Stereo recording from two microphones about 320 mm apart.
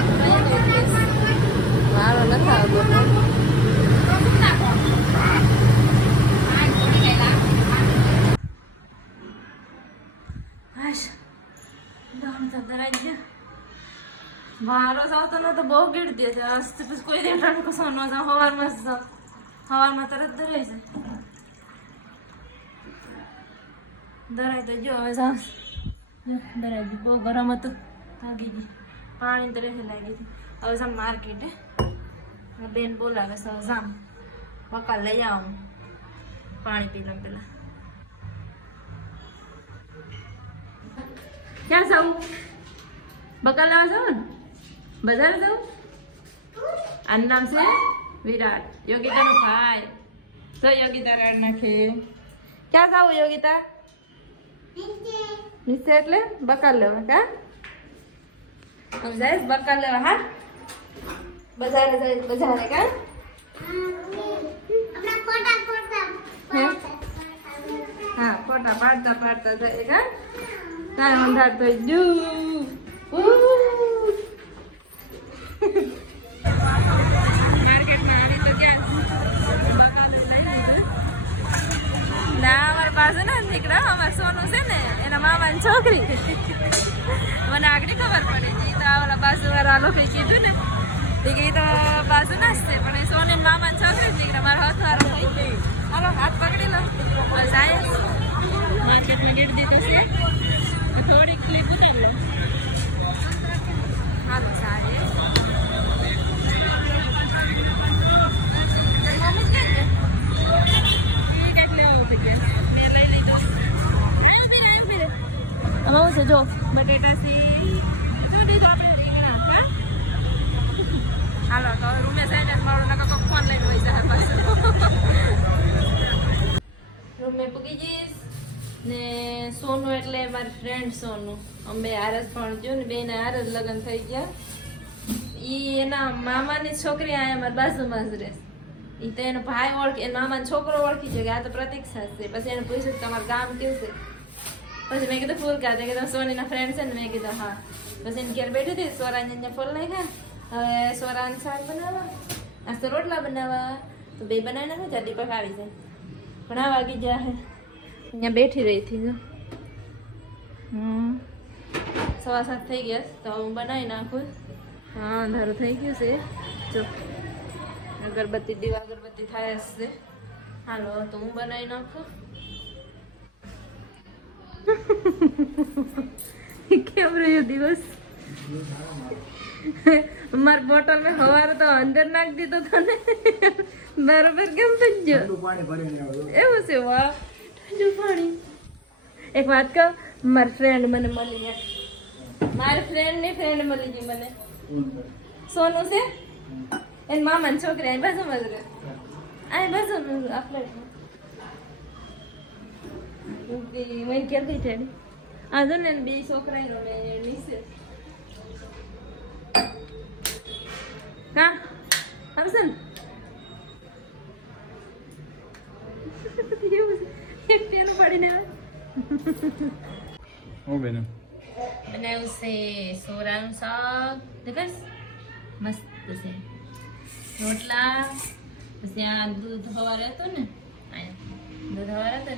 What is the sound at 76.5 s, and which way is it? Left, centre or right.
Hubbub, centre.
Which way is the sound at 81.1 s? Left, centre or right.
Centre.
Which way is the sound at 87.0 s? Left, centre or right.
Centre.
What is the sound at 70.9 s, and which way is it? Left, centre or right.
A woman's voice, right.